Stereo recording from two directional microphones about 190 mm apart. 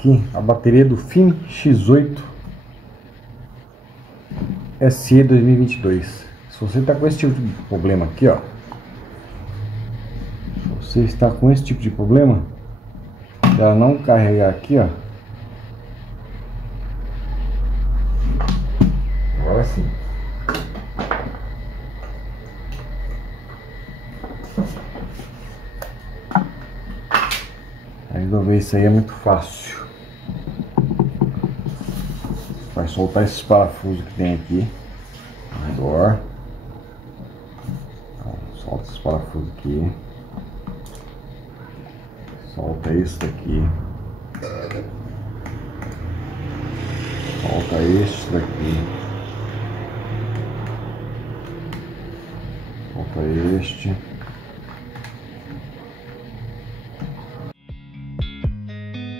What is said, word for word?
Aqui a bateria do Fini X oito S E dois mil e vinte e dois. Se você está com esse tipo de problema aqui, ó, se você está com esse tipo de problema, ela não carregar aqui, ó, agora sim. Resolver isso aí é muito fácil. Vai soltar esses parafusos que tem aqui ao redor. Então, solta esses parafusos aqui. Solta isso daqui. Solta este daqui. Solta este.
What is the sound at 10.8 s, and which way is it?
Speech, 35° left (ahead or behind).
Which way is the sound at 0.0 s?
45° left (ahead or behind).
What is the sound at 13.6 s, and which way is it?
Speech, 35° left (ahead or behind).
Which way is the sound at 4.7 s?
45° left (ahead or behind).